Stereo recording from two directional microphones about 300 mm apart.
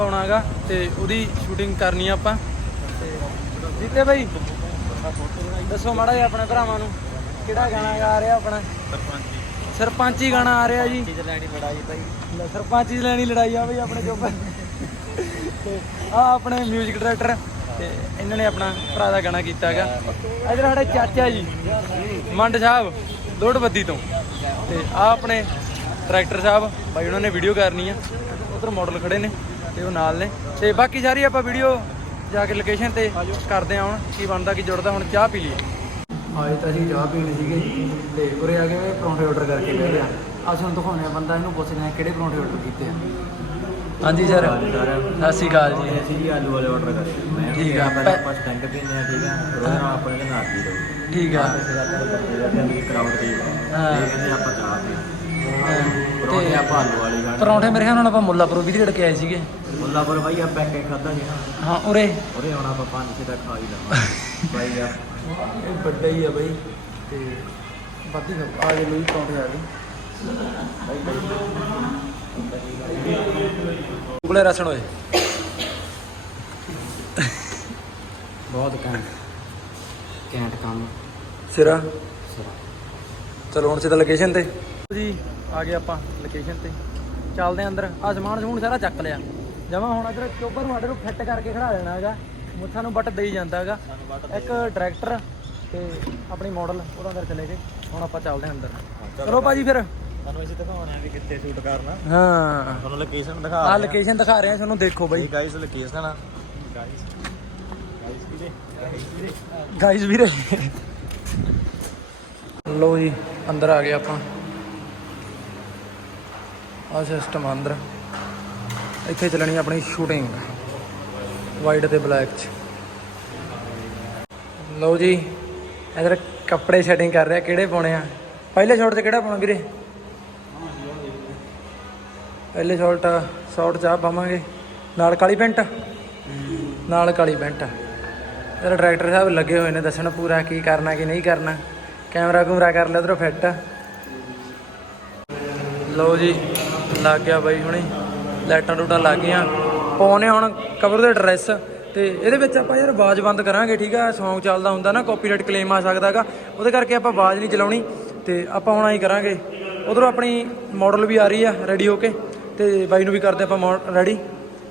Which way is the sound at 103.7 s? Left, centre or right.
Centre.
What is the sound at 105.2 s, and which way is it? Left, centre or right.
Speech, centre.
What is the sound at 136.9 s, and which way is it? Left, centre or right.
A man's voice, centre.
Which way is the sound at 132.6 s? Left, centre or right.
Centre.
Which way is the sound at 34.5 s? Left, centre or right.
Centre.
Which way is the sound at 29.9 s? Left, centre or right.
Centre.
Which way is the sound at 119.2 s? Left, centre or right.
Centre.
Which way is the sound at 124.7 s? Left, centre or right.
Centre.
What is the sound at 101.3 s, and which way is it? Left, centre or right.
Speech, right.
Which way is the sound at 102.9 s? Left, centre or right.
Centre.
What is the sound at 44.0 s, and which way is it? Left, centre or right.
Speech, centre.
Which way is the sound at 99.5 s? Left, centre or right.
Centre.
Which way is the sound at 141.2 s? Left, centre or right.
Centre.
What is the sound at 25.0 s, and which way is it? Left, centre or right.
Speech, centre.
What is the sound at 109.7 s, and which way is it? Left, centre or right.
A man's voice, centre.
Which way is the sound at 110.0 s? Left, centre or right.
Centre.